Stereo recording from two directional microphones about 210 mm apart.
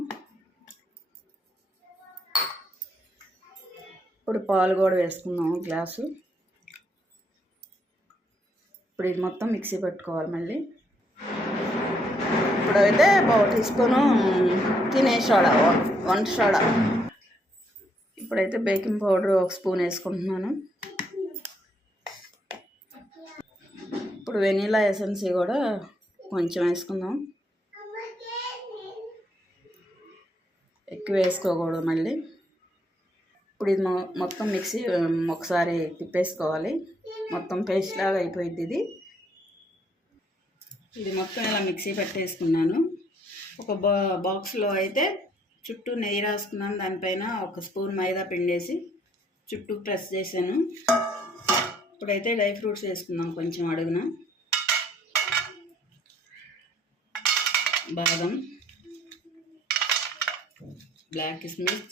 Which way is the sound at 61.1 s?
45° left (ahead or behind).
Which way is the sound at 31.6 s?
Centre (ahead or behind).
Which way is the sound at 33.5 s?
Centre (ahead or behind).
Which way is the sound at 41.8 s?
45° left (ahead or behind).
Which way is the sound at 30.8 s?
5° right (ahead or behind).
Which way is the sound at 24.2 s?
Centre (ahead or behind).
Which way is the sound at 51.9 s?
40° left (ahead or behind).